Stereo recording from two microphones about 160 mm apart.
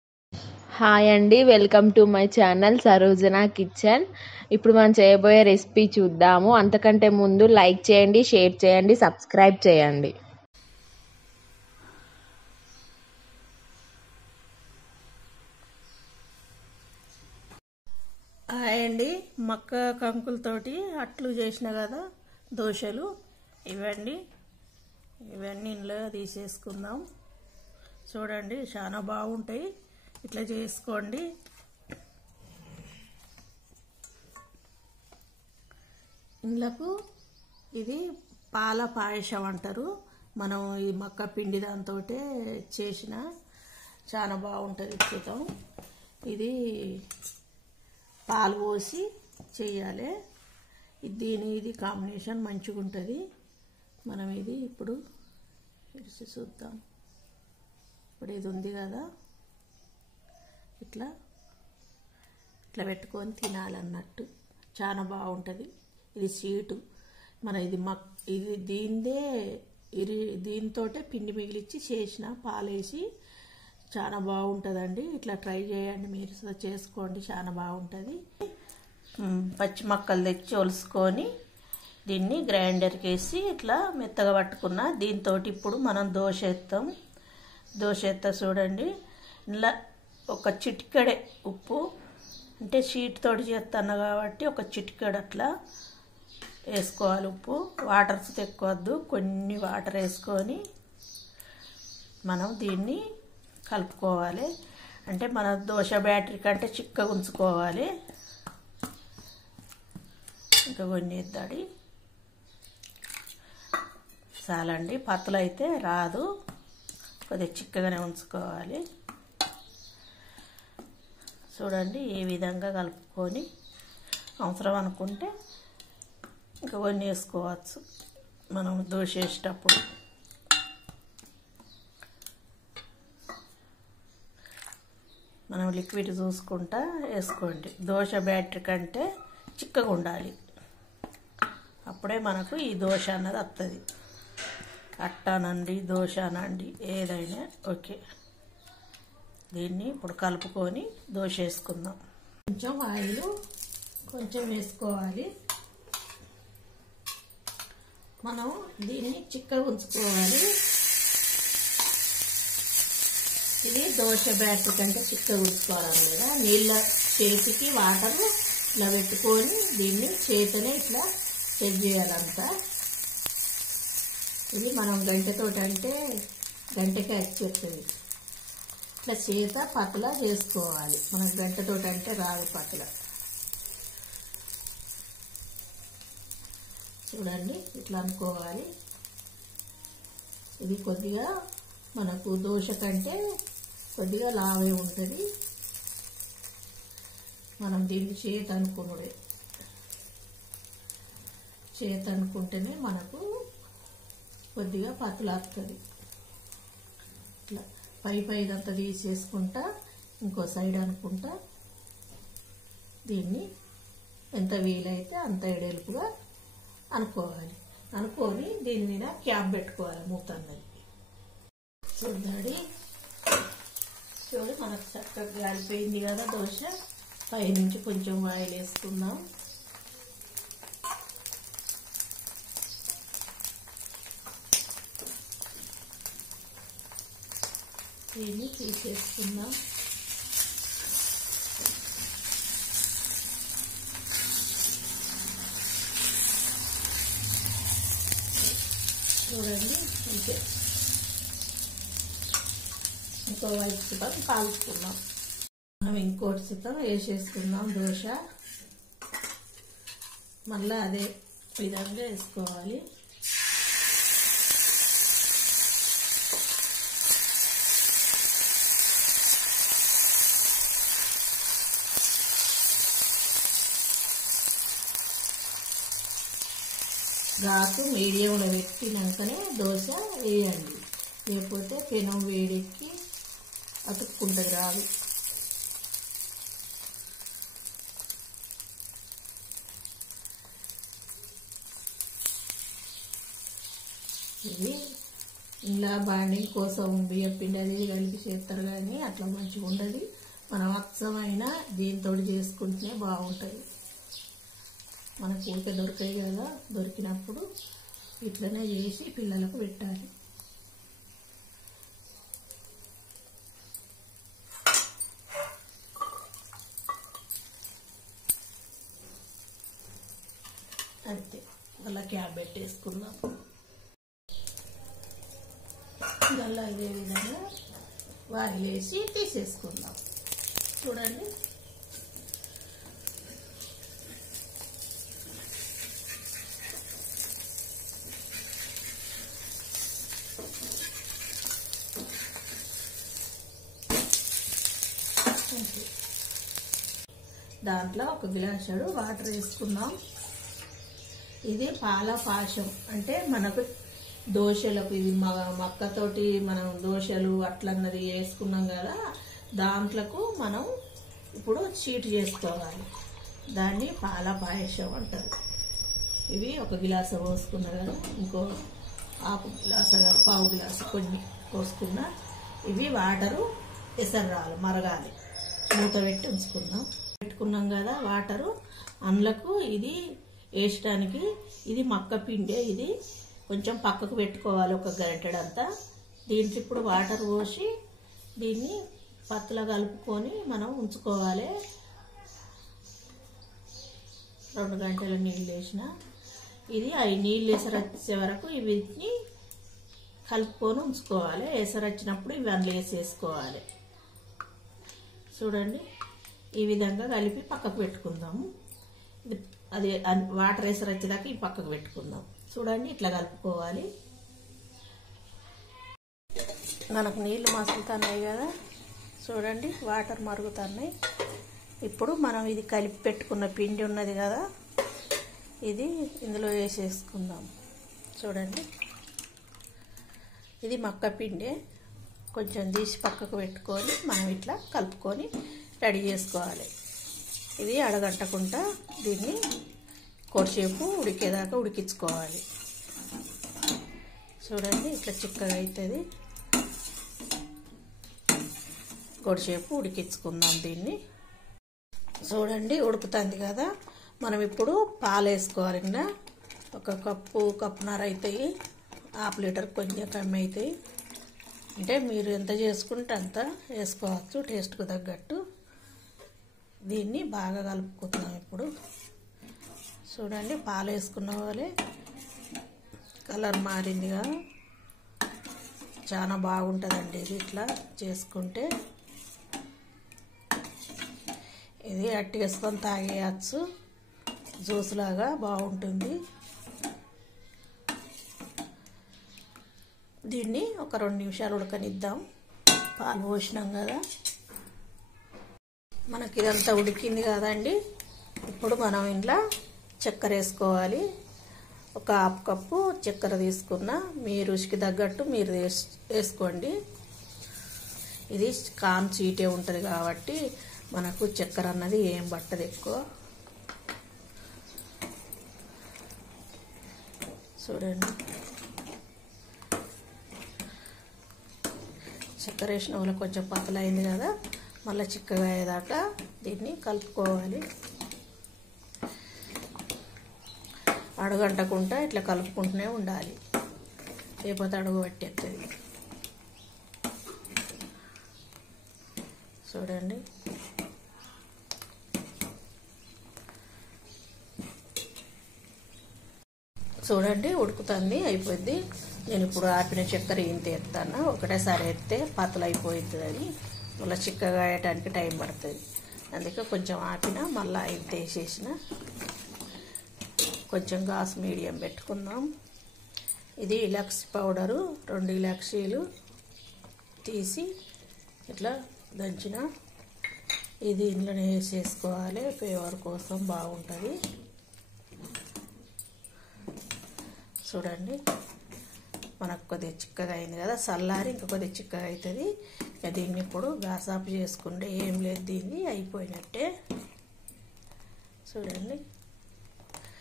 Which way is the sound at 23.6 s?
10° right (ahead or behind).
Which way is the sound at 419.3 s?
5° left (ahead or behind).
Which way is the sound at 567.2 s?
Centre (ahead or behind).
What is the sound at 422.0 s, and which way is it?
A woman's voice, 10° left (ahead or behind).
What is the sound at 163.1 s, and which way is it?
Sizzle, 20° right (ahead or behind).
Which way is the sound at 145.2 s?
Centre (ahead or behind).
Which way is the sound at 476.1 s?
Centre (ahead or behind).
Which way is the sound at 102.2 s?
Centre (ahead or behind).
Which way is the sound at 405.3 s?
30° right (ahead or behind).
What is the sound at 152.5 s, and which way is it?
Speech, 30° right (ahead or behind).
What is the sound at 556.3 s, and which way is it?
A woman's voice, centre (ahead or behind).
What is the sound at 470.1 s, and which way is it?
Speech, centre (ahead or behind).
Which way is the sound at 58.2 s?
20° right (ahead or behind).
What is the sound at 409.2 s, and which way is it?
Speech, 35° right (ahead or behind).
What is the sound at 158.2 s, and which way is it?
A woman's voice, 30° right (ahead or behind).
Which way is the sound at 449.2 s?
Centre (ahead or behind).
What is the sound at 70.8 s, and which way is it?
A woman's voice, 25° right (ahead or behind).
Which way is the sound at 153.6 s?
20° right (ahead or behind).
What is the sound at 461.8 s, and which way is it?
Speech, centre (ahead or behind).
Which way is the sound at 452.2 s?
5° right (ahead or behind).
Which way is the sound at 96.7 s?
Centre (ahead or behind).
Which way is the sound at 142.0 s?
Centre (ahead or behind).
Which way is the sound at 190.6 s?
25° right (ahead or behind).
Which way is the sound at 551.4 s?
Centre (ahead or behind).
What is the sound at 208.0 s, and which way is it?
Speech, 25° right (ahead or behind).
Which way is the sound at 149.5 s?
Centre (ahead or behind).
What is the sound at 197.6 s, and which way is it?
Speech, 30° right (ahead or behind).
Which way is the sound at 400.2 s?
30° right (ahead or behind).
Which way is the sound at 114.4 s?
Centre (ahead or behind).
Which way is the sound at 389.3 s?
35° right (ahead or behind).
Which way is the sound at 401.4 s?
30° right (ahead or behind).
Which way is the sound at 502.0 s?
5° left (ahead or behind).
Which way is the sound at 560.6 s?
Centre (ahead or behind).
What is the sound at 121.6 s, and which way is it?
Speech, 5° left (ahead or behind).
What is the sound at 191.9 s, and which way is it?
Speech, 35° right (ahead or behind).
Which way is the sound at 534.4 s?
Centre (ahead or behind).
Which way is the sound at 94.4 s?
Centre (ahead or behind).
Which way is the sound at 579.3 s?
5° left (ahead or behind).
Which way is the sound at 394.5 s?
30° right (ahead or behind).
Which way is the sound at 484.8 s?
Centre (ahead or behind).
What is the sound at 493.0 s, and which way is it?
Speech, 10° left (ahead or behind).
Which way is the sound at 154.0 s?
30° right (ahead or behind).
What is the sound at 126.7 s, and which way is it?
Speech, centre (ahead or behind).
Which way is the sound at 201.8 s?
30° right (ahead or behind).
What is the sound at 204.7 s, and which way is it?
Speech, 30° right (ahead or behind).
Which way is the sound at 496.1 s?
Centre (ahead or behind).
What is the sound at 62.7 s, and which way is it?
Speech, 15° right (ahead or behind).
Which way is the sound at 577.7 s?
Centre (ahead or behind).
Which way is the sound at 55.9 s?
25° right (ahead or behind).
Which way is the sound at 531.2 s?
Centre (ahead or behind).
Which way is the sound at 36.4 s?
25° right (ahead or behind).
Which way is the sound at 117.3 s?
5° left (ahead or behind).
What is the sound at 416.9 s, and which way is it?
Dishes, 10° right (ahead or behind).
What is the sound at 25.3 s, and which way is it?
Speech, 10° right (ahead or behind).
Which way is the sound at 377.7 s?
35° right (ahead or behind).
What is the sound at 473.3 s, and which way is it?
A woman's voice, centre (ahead or behind).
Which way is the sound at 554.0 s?
Centre (ahead or behind).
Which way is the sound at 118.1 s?
Centre (ahead or behind).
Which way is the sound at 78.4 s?
Centre (ahead or behind).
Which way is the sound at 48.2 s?
25° right (ahead or behind).